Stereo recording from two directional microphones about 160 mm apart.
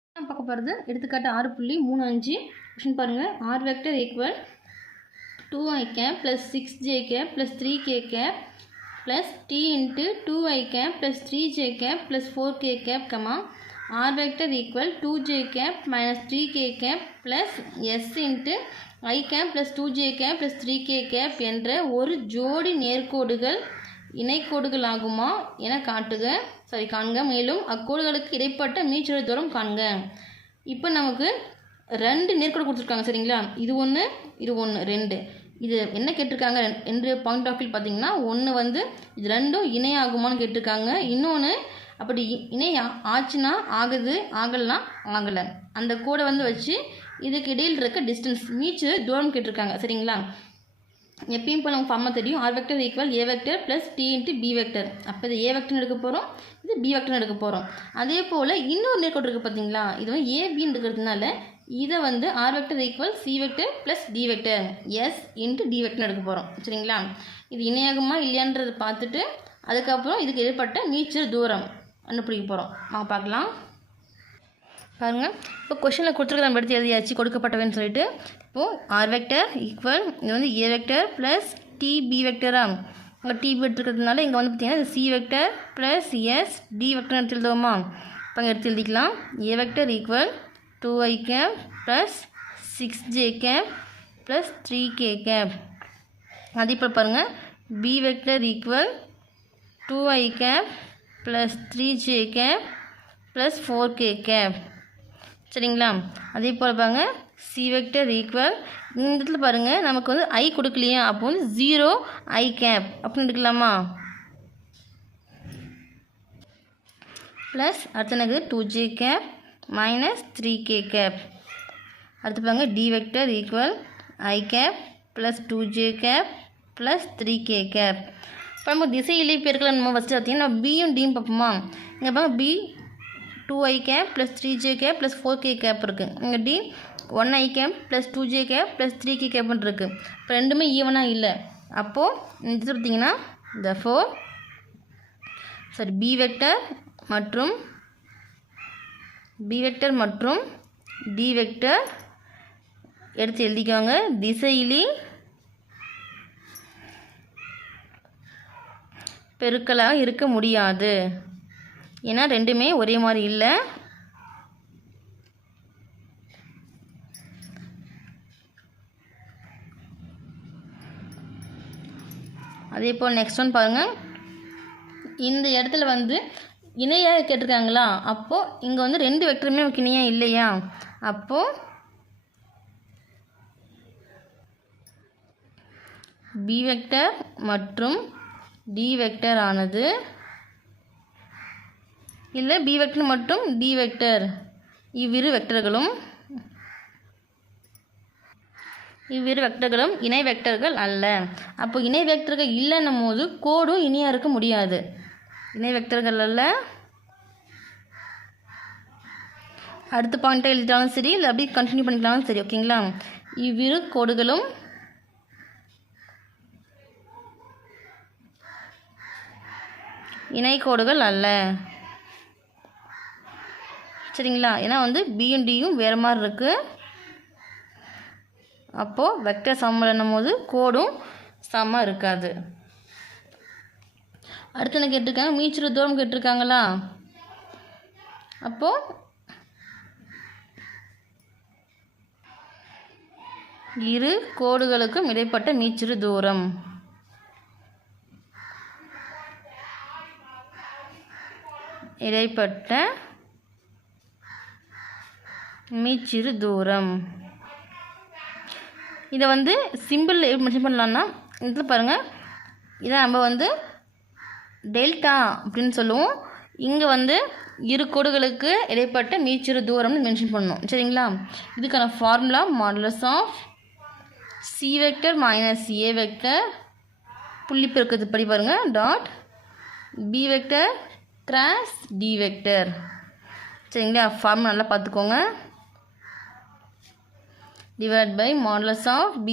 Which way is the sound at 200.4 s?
Centre (ahead or behind).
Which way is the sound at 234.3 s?
30° left (ahead or behind).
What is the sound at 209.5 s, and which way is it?
A woman's voice, 20° left (ahead or behind).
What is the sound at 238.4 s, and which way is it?
A woman's voice, 30° left (ahead or behind).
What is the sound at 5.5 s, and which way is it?
A woman's voice, 35° left (ahead or behind).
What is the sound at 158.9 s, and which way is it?
A woman's voice, 10° left (ahead or behind).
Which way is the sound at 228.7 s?
20° left (ahead or behind).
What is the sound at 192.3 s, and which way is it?
A woman's voice, 15° left (ahead or behind).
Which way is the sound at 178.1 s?
35° left (ahead or behind).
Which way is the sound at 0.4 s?
20° left (ahead or behind).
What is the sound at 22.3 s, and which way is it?
A woman's voice, 35° left (ahead or behind).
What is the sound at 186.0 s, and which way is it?
A woman's voice, 20° left (ahead or behind).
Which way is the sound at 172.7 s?
15° left (ahead or behind).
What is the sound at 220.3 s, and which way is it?
A woman's voice, 10° left (ahead or behind).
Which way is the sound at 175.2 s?
35° left (ahead or behind).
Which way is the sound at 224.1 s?
20° left (ahead or behind).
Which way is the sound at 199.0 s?
5° left (ahead or behind).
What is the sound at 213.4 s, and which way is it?
A woman's voice, 30° left (ahead or behind).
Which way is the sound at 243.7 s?
15° left (ahead or behind).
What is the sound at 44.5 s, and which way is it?
A woman's voice, 25° left (ahead or behind).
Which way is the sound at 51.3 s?
35° left (ahead or behind).